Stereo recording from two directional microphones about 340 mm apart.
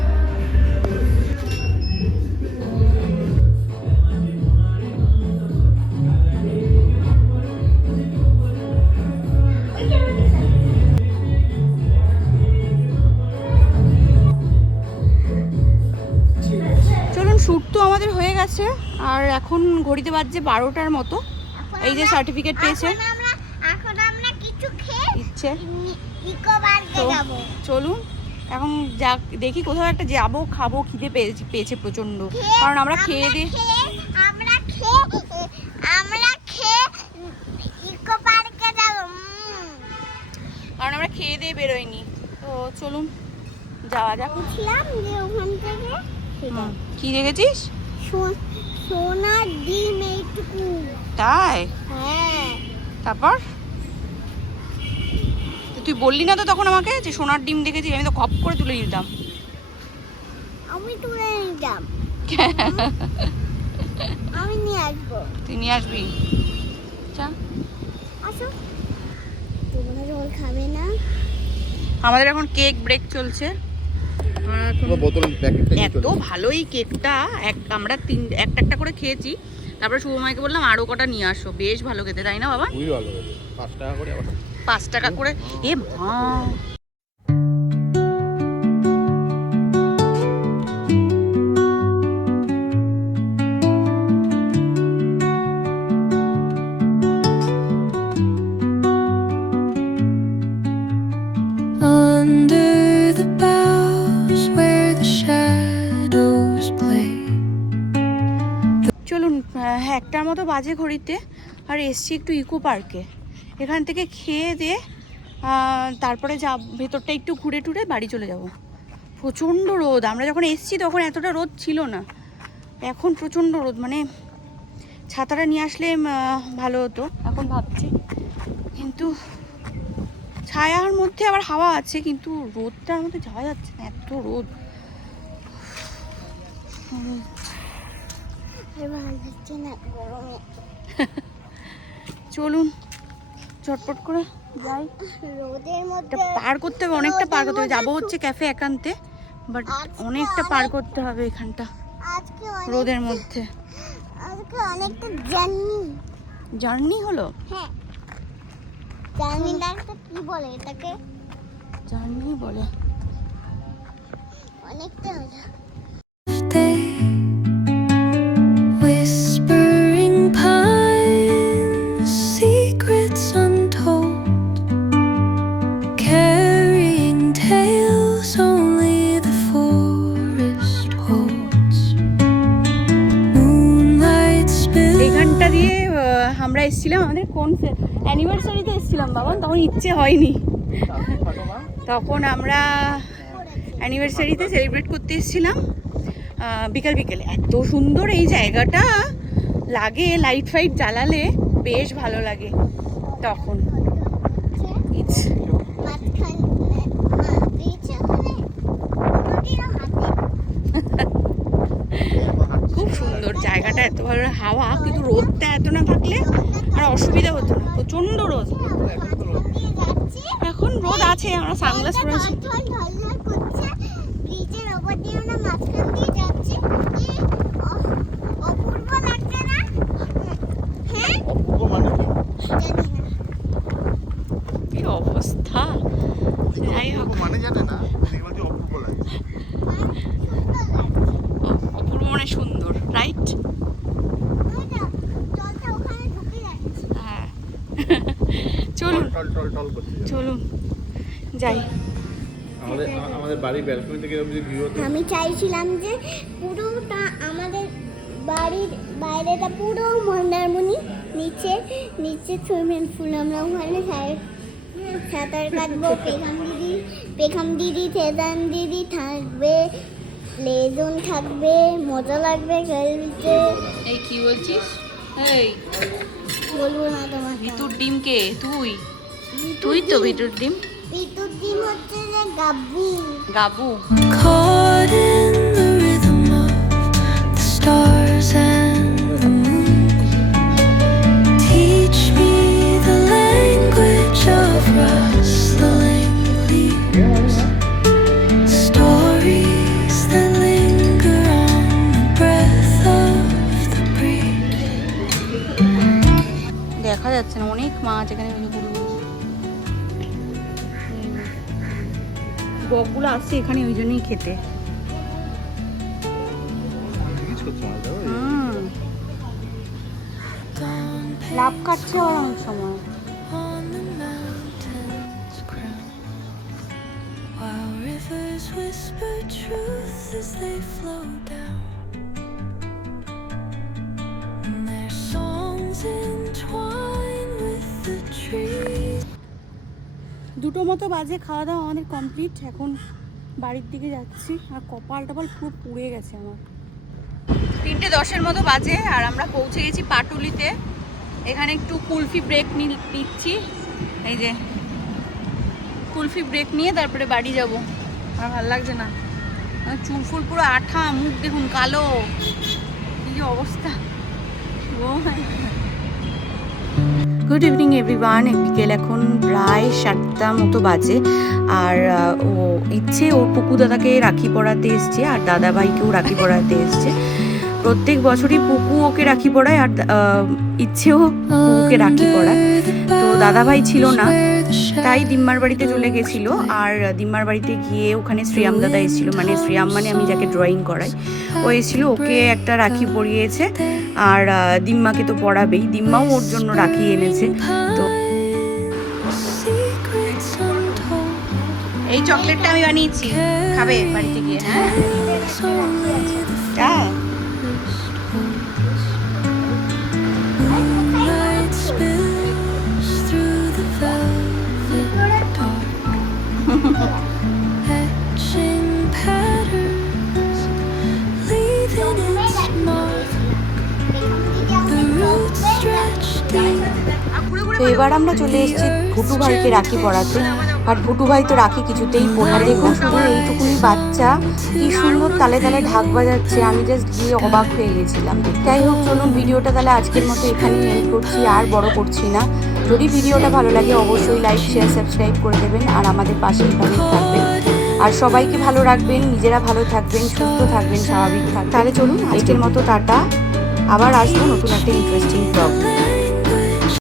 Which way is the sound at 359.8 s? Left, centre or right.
Centre.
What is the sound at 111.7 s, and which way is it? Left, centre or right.
Speech, centre.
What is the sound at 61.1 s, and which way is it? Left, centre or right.
A child's voice, left.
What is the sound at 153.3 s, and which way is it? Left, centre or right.
Babbling, centre.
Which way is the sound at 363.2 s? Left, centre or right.
Centre.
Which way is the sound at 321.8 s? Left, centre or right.
Centre.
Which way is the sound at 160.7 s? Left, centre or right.
Centre.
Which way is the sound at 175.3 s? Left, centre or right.
Centre.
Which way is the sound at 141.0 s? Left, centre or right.
Centre.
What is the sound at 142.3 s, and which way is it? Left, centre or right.
A child's voice, centre.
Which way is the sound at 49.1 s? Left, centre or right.
Centre.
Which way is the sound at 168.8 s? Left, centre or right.
Centre.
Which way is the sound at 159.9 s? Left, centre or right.
Centre.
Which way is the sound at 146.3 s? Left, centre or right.
Centre.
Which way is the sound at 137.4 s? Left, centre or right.
Centre.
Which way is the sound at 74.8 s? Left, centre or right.
Centre.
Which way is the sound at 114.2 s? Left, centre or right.
Centre.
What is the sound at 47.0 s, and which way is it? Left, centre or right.
Speech, centre.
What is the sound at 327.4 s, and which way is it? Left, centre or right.
Music, centre.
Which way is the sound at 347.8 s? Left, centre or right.
Centre.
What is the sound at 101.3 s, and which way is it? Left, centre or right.
Music, centre.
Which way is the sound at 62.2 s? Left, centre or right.
Centre.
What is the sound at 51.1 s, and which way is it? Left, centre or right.
Speech, centre.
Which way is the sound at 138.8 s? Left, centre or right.
Centre.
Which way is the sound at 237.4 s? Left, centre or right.
Centre.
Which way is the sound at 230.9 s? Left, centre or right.
Centre.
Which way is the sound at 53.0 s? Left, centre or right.
Centre.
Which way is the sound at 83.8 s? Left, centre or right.
Centre.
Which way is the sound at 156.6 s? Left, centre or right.
Centre.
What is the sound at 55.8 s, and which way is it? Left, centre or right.
Speech, centre.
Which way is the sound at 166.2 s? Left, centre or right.
Centre.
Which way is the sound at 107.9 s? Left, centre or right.
Left.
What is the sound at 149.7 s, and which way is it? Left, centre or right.
Speech, centre.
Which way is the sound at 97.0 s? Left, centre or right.
Centre.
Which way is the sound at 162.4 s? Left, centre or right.
Centre.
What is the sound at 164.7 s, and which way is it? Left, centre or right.
A child's voice, centre.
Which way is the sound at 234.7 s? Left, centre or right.
Centre.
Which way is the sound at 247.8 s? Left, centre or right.
Centre.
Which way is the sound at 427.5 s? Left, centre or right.
Centre.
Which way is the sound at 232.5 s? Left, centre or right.
Centre.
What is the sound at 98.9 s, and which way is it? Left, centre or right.
Music, centre.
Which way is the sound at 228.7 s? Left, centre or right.
Centre.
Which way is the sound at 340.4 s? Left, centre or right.
Centre.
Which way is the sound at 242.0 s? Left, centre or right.
Centre.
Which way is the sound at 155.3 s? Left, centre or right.
Centre.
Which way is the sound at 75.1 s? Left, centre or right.
Centre.